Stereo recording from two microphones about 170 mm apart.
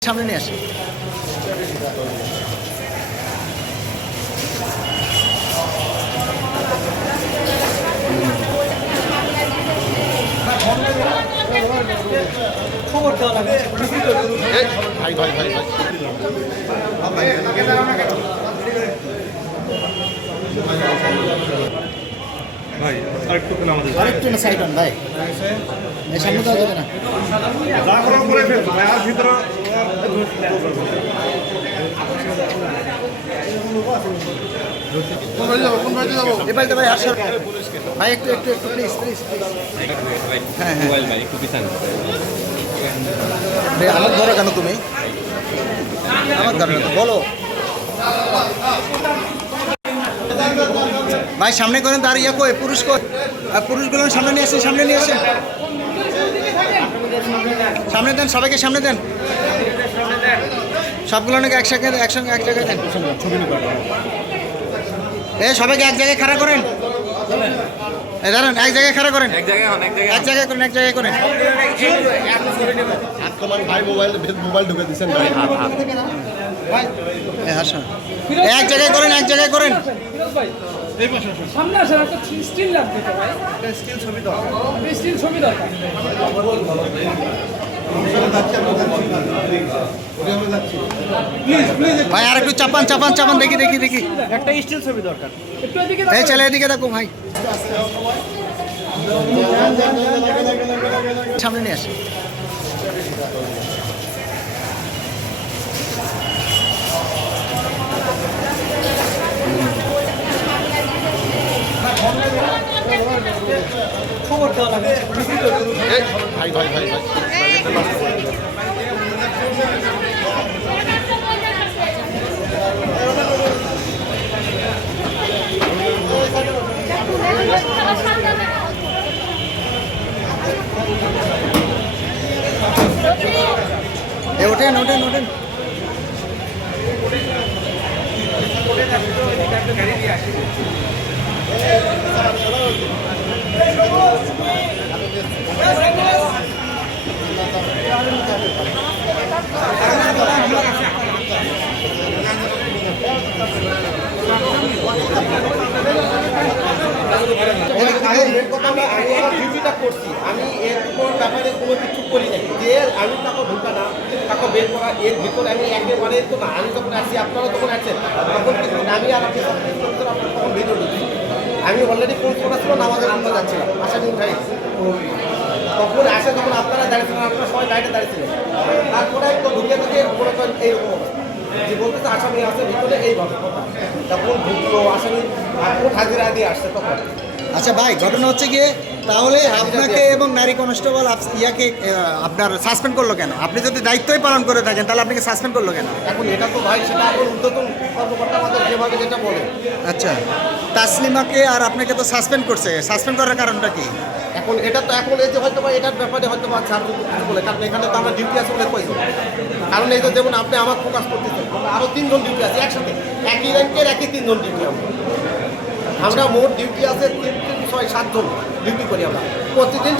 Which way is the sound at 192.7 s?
15° left (ahead or behind).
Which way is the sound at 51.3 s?
5° right (ahead or behind).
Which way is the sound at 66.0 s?
5° right (ahead or behind).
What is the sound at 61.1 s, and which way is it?
A man's voice, centre (ahead or behind).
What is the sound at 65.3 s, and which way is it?
A man's voice, centre (ahead or behind).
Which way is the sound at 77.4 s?
5° right (ahead or behind).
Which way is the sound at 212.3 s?
10° left (ahead or behind).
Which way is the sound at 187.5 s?
40° right (ahead or behind).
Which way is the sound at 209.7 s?
5° left (ahead or behind).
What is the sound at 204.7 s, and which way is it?
A woman's voice, 10° left (ahead or behind).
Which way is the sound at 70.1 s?
5° right (ahead or behind).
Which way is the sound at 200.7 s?
Centre (ahead or behind).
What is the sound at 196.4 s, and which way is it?
A man's voice, 10° left (ahead or behind).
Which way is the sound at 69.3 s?
15° right (ahead or behind).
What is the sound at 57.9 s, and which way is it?
A man's voice, 10° right (ahead or behind).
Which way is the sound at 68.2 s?
Centre (ahead or behind).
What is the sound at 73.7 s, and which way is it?
A man's voice, 40° left (ahead or behind).